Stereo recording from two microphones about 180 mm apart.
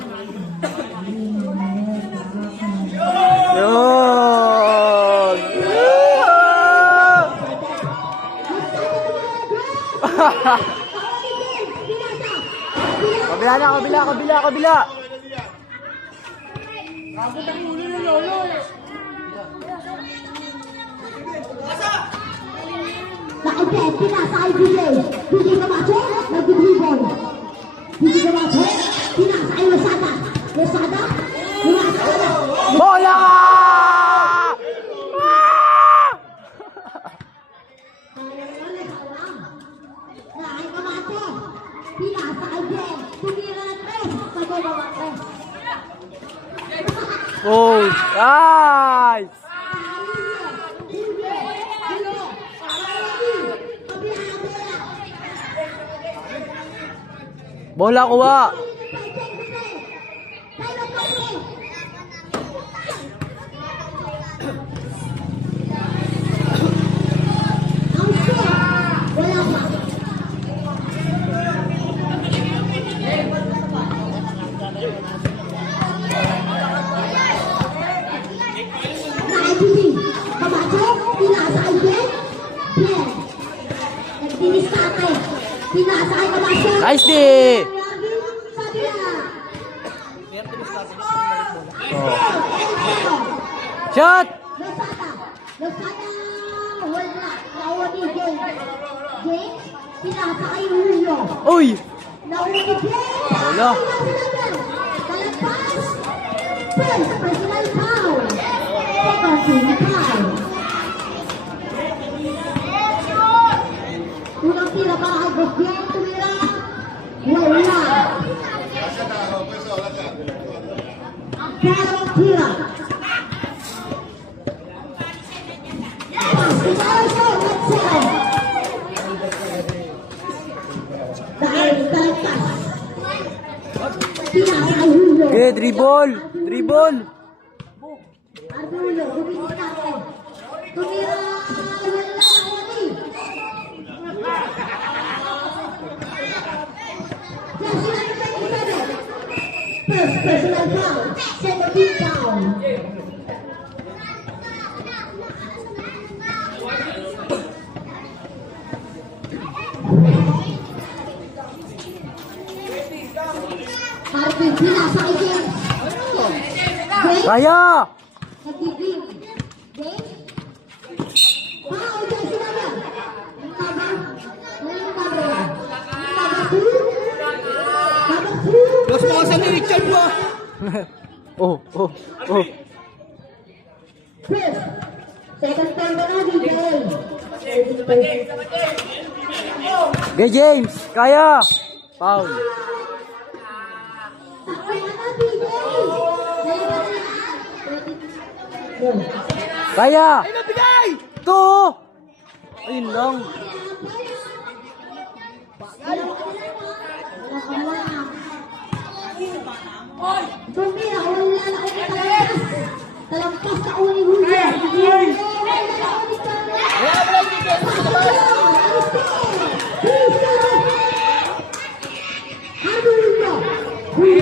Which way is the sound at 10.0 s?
Centre (ahead or behind).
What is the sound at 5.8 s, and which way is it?
Crowd, centre (ahead or behind).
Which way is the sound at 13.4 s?
20° left (ahead or behind).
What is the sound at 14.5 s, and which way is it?
A man's voice, 15° left (ahead or behind).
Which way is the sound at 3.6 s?
20° left (ahead or behind).